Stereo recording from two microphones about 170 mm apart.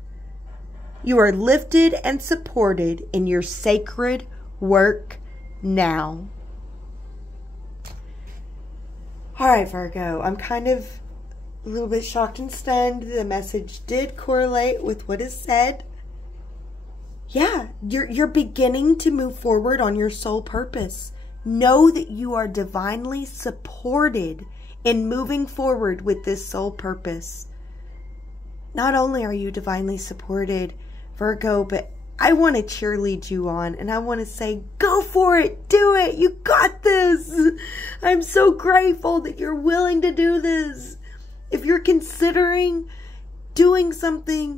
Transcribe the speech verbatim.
You are lifted and supported in your sacred work now. All right, Virgo, I'm kind of a little bit shocked and stunned. The message did correlate with what is said. Yeah, you're, you're beginning to move forward on your soul purpose. Know that you are divinely supported in moving forward with this soul purpose. Not only are you divinely supported, Virgo, but I want to cheerlead you on, and I want to say, go for it, do it, you got this. I'm so grateful that you're willing to do this. If you're considering doing something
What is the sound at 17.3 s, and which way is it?
A woman's voice, 30° left (ahead or behind).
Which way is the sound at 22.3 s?
20° left (ahead or behind).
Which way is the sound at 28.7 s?
20° left (ahead or behind).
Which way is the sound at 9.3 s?
10° left (ahead or behind).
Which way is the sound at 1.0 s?
10° right (ahead or behind).